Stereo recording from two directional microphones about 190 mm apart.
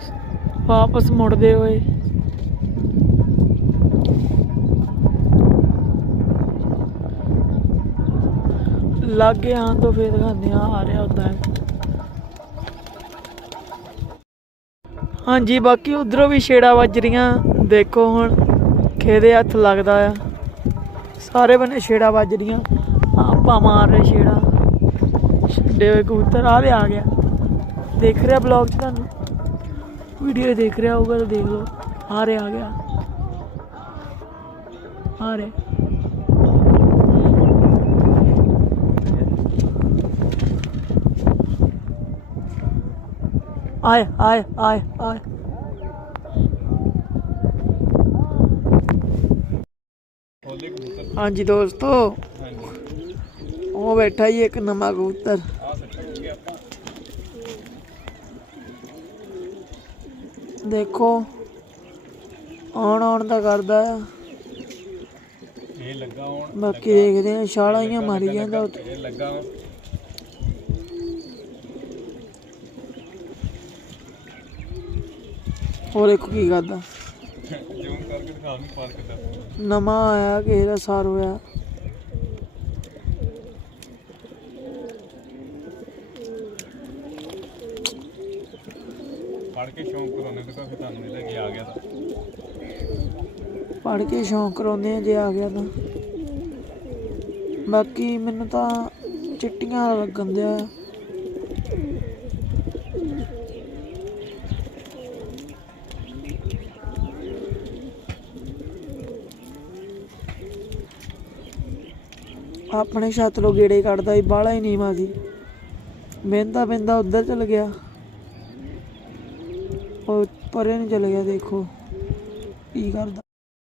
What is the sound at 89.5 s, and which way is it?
Speech, 50° right (ahead or behind).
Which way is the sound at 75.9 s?
20° left (ahead or behind).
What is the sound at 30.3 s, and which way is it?
Speech, 10° left (ahead or behind).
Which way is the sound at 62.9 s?
25° left (ahead or behind).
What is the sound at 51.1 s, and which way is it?
Speech, 10° left (ahead or behind).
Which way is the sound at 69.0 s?
50° right (ahead or behind).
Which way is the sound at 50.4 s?
40° right (ahead or behind).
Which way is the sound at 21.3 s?
Centre (ahead or behind).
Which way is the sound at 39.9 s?
55° left (ahead or behind).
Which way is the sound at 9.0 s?
10° left (ahead or behind).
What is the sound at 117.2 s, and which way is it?
Speech, 15° left (ahead or behind).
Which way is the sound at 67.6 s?
25° left (ahead or behind).